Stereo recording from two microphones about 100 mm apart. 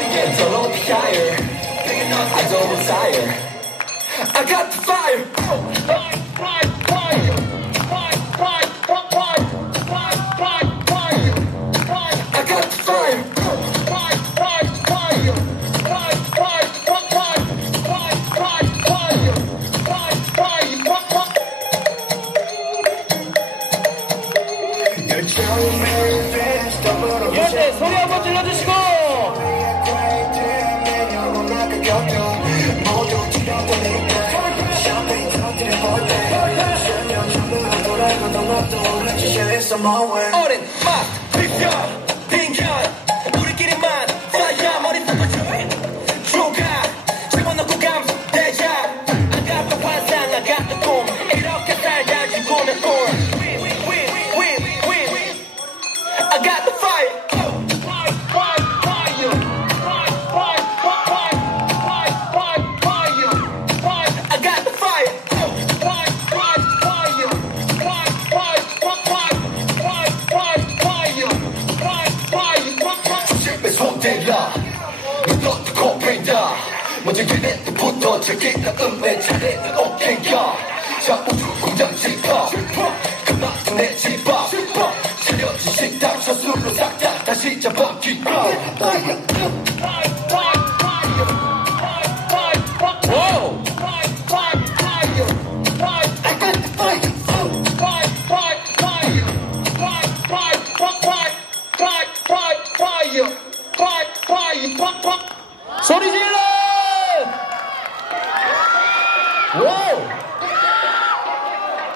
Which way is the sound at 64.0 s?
15° left (ahead or behind).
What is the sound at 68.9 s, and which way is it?
Music, 10° left (ahead or behind).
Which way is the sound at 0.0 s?
15° left (ahead or behind).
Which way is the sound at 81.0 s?
10° left (ahead or behind).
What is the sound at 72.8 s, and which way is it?
Music, 10° left (ahead or behind).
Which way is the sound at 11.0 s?
15° left (ahead or behind).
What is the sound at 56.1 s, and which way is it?
Music, 10° left (ahead or behind).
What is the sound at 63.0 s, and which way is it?
Music, 55° left (ahead or behind).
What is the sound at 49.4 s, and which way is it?
Music, 20° right (ahead or behind).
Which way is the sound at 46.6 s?
10° left (ahead or behind).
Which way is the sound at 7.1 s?
15° left (ahead or behind).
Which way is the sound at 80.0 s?
15° left (ahead or behind).